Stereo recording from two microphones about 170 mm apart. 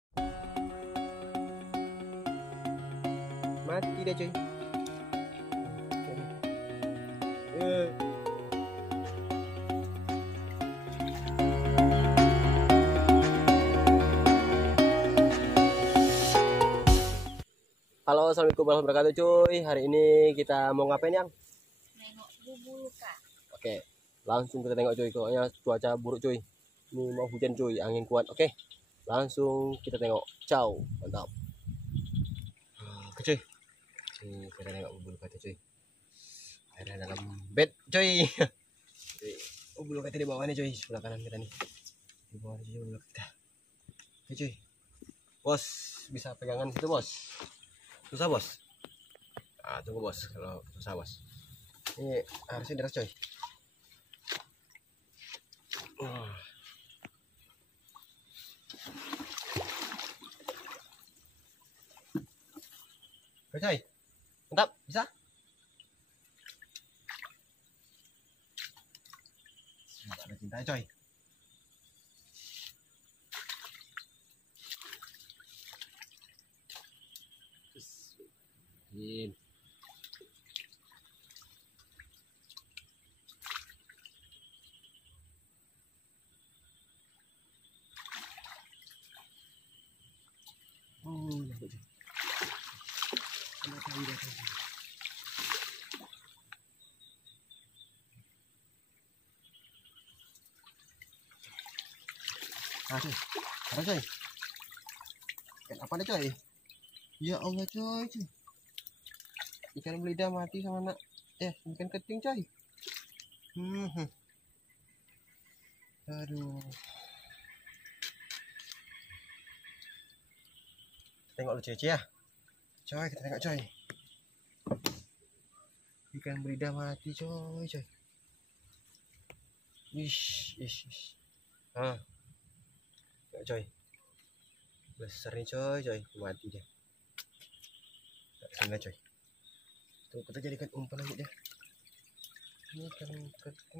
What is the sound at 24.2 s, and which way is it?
Speech, 5° right (ahead or behind).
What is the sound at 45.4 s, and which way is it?
Speech, 20° left (ahead or behind).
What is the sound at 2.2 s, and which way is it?
Music, centre (ahead or behind).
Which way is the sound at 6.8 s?
Centre (ahead or behind).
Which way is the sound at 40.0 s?
Centre (ahead or behind).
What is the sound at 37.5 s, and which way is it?
Speech, 5° right (ahead or behind).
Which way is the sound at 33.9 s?
30° left (ahead or behind).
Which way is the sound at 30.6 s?
15° right (ahead or behind).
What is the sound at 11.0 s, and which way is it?
Music, centre (ahead or behind).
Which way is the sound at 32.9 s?
10° right (ahead or behind).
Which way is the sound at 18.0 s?
5° right (ahead or behind).